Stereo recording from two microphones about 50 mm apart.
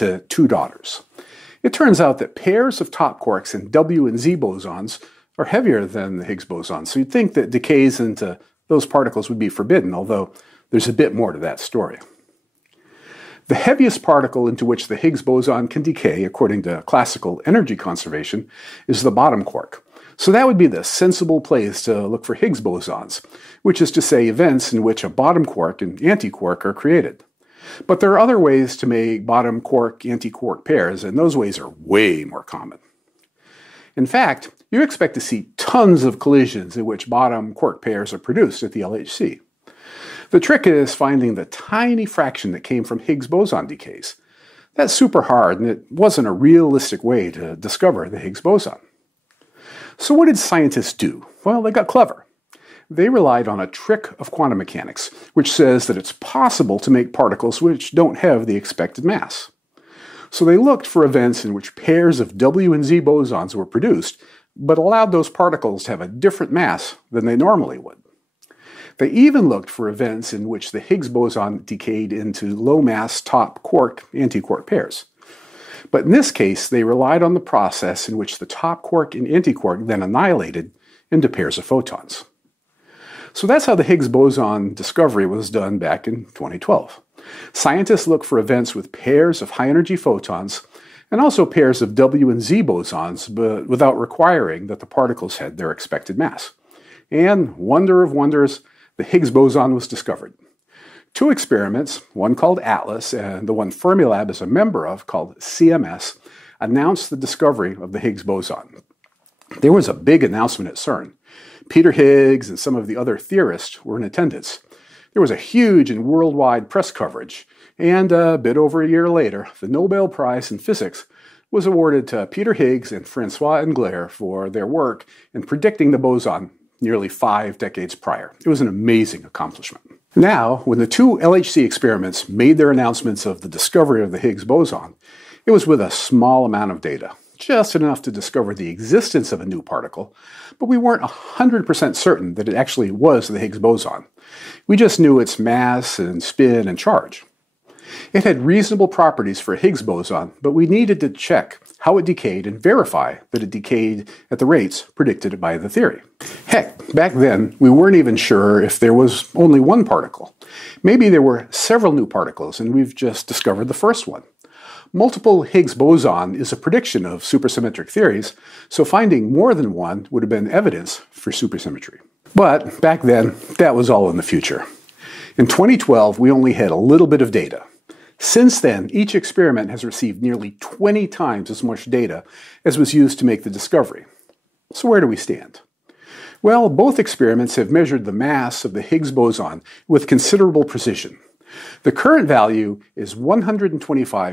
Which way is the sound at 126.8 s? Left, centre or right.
Centre.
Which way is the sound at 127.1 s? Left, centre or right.
Centre.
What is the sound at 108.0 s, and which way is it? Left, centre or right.
Speech, centre.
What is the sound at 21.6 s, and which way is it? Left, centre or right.
Speech, centre.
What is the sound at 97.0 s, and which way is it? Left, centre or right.
Speech, centre.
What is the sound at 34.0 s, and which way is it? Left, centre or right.
Speech, centre.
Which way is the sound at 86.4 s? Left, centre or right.
Centre.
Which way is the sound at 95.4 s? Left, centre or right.
Centre.